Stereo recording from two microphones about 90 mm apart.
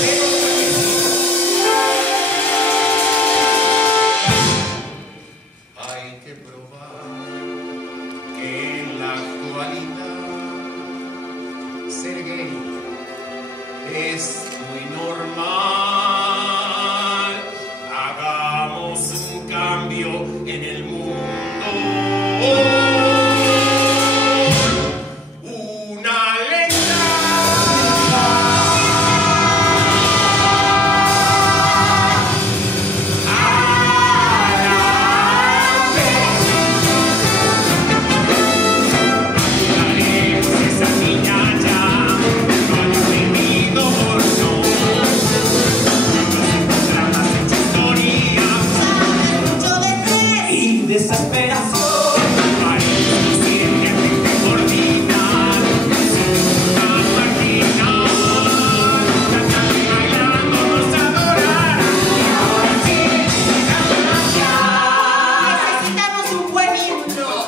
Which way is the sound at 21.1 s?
Centre (ahead or behind).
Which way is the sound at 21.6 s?
10° right (ahead or behind).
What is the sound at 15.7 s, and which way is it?
Music, 5° right (ahead or behind).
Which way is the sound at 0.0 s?
15° left (ahead or behind).